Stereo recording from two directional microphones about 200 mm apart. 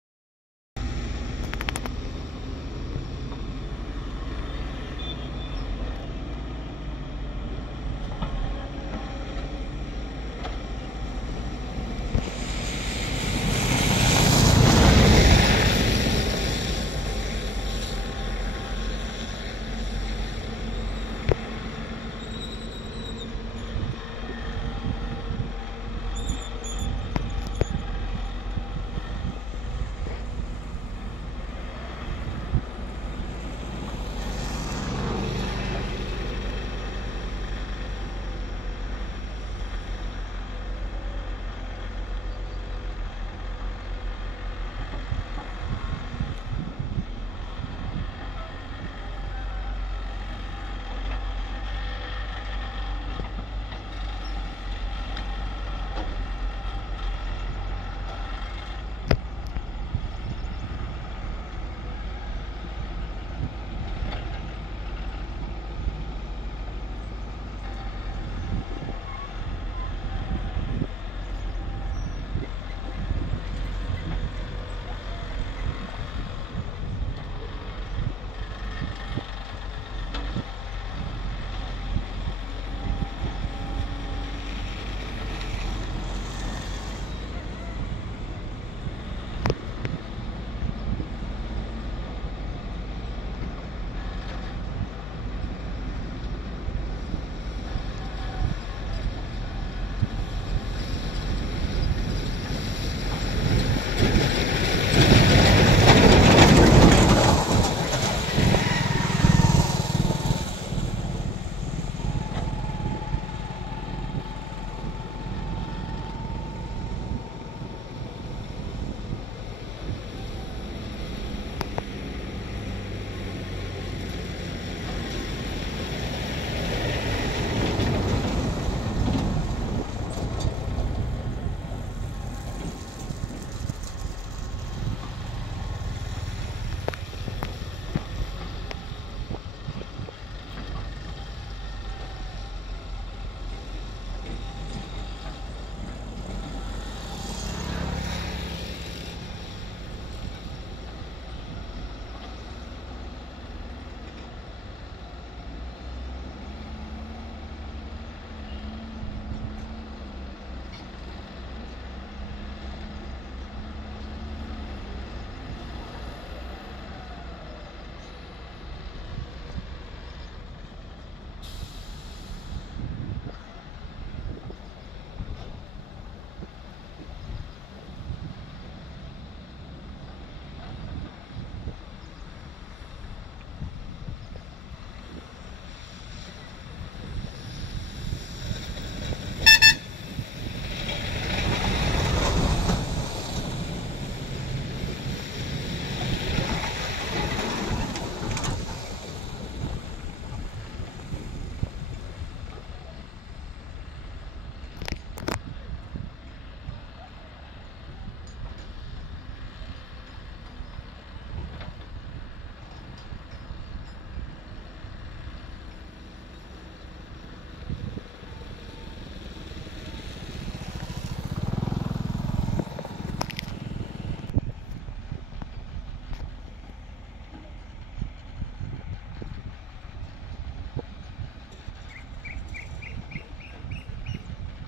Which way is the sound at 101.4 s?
65° right (ahead or behind).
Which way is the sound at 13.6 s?
30° left (ahead or behind).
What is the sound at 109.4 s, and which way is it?
Vehicle, 20° left (ahead or behind).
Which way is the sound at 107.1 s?
15° left (ahead or behind).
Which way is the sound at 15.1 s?
45° right (ahead or behind).